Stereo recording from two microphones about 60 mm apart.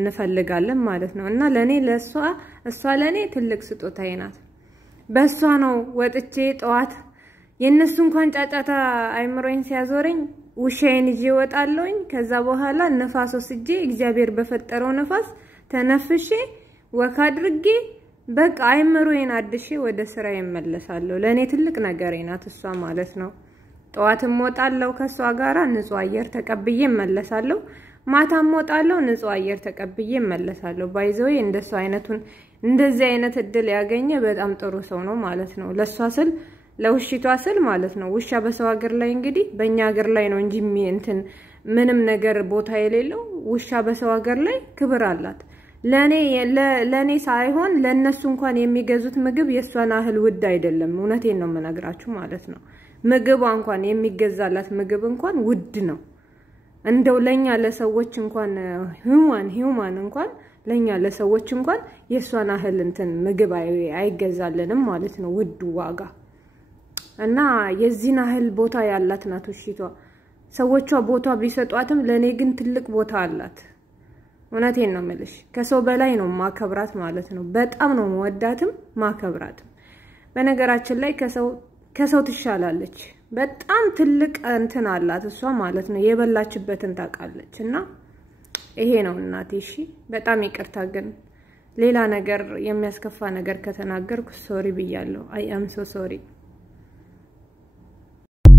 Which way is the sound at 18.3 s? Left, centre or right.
Right.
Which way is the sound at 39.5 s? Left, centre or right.
Right.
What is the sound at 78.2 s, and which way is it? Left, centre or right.
A woman's voice, right.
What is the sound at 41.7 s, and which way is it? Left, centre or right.
Speech, right.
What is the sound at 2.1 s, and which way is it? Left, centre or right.
A woman's voice, right.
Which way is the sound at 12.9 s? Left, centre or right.
Right.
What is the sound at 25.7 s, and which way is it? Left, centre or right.
A woman's voice, right.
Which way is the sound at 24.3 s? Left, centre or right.
Right.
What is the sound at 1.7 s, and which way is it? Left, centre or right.
A woman's voice, right.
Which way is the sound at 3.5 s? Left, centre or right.
Right.